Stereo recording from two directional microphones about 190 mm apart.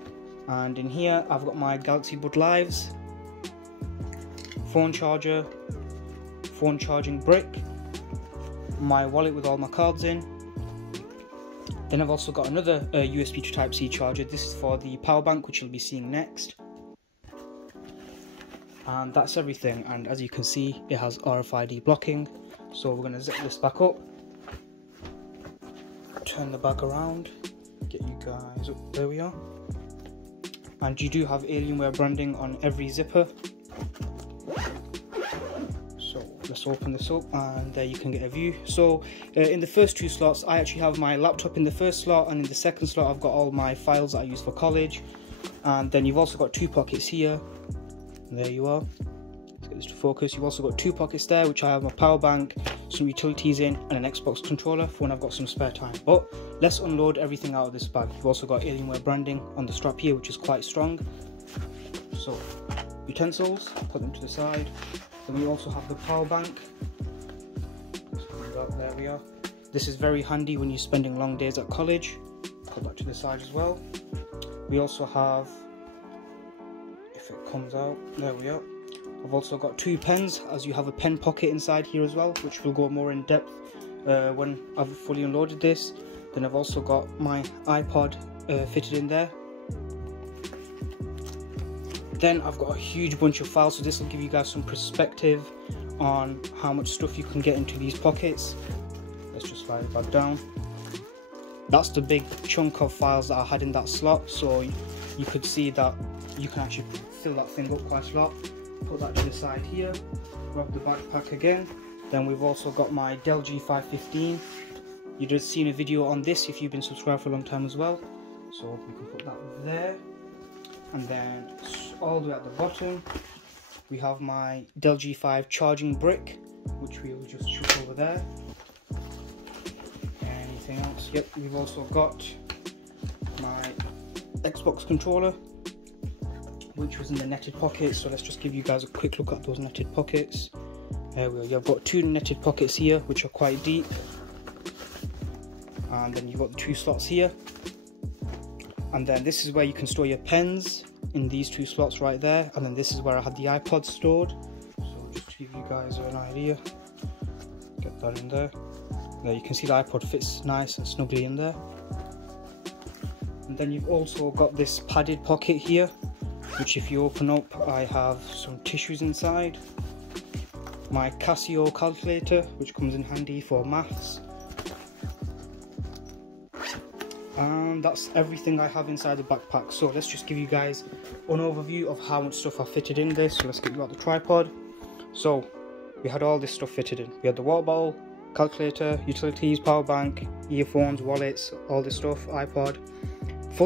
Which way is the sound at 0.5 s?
40° left (ahead or behind).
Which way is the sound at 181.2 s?
15° left (ahead or behind).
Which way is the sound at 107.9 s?
55° left (ahead or behind).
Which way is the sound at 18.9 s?
35° left (ahead or behind).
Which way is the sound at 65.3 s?
40° left (ahead or behind).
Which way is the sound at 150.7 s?
30° left (ahead or behind).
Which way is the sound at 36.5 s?
35° left (ahead or behind).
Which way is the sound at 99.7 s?
40° left (ahead or behind).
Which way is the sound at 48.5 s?
30° left (ahead or behind).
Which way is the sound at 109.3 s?
45° left (ahead or behind).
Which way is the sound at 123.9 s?
40° left (ahead or behind).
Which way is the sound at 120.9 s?
35° left (ahead or behind).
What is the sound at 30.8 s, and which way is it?
Speech, 35° left (ahead or behind).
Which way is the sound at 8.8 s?
30° left (ahead or behind).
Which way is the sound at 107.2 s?
50° left (ahead or behind).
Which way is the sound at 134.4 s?
40° left (ahead or behind).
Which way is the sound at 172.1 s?
40° left (ahead or behind).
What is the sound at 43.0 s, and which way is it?
Speech, 35° left (ahead or behind).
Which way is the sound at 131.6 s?
40° left (ahead or behind).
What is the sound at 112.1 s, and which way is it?
Speech, 40° left (ahead or behind).